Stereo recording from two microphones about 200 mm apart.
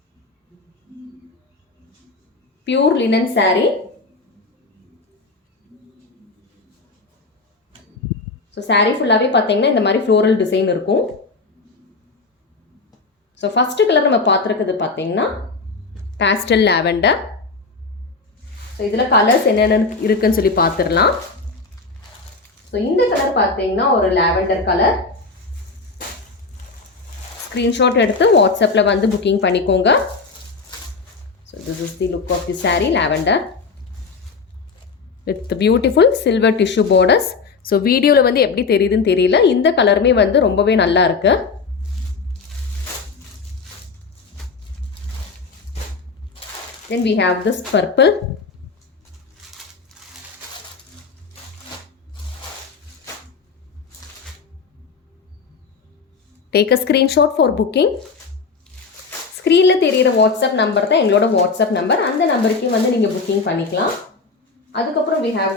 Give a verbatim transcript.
Pure linen sari. So sari ஃபுல்லாகவே பார்த்தீங்கன்னா இந்த மாதிரி ஃப்ளோரல் டிசைன் இருக்கும். ஸோ ஃபஸ்ட்டு கலர் நம்ம பார்த்துருக்குது பார்த்தீங்கன்னா பேஸ்டல் லாவெண்டர். ஸோ இதில் கலர்ஸ் என்னென்ன இருக்குன்னு சொல்லி பார்த்துடலாம். ஸோ இந்த கலர் பார்த்தீங்கன்னா ஒரு லாவெண்டர் கலர். ஸ்க்ரீன்ஷாட் எடுத்து வாட்ஸ்அப்பில் வந்து புக்கிங் பண்ணிக்கோங்க. So this is the look of the sari lavender with beautiful silver tissue borders. So வீடியோவில் வந்து எப்படி தெரியுதுன்னு தெரியல, இந்த கலருமே வந்து ரொம்பவே நல்லா இருக்கு. Then we have this purple. Take a screenshot for booking. ஸ்க்ரீனில் தெரிகிற வாட்ஸ்அப் நம்பர் தான் எங்களோட வாட்ஸ்அப் நம்பர். அந்த நம்பருக்கு வந்து நீங்கள் புக்கிங் பண்ணிக்கலாம். அதுக்கப்புறம் we have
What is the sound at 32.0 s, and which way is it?
A woman's voice, 60° left (ahead or behind).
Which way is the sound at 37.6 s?
50° left (ahead or behind).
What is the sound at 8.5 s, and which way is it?
A woman's voice, 60° left (ahead or behind).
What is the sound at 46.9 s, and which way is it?
A woman's voice, 60° left (ahead or behind).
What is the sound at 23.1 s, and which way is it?
A woman's voice, 60° left (ahead or behind).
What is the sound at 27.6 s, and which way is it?
A woman's voice, 60° left (ahead or behind).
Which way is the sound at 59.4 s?
60° left (ahead or behind).